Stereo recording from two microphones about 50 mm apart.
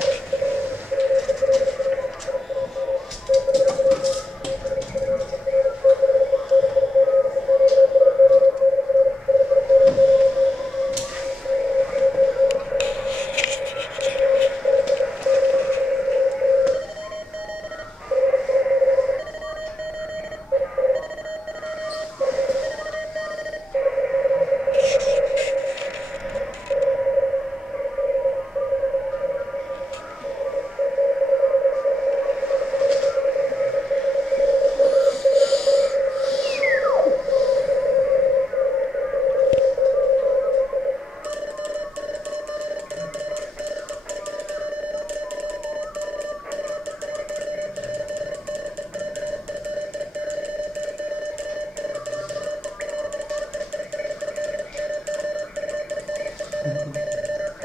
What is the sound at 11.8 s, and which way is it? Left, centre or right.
Music, centre.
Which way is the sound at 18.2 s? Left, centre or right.
Centre.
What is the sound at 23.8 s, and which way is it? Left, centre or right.
Radio, centre.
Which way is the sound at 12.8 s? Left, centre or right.
Centre.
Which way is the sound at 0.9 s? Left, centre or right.
Centre.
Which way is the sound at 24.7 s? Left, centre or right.
Centre.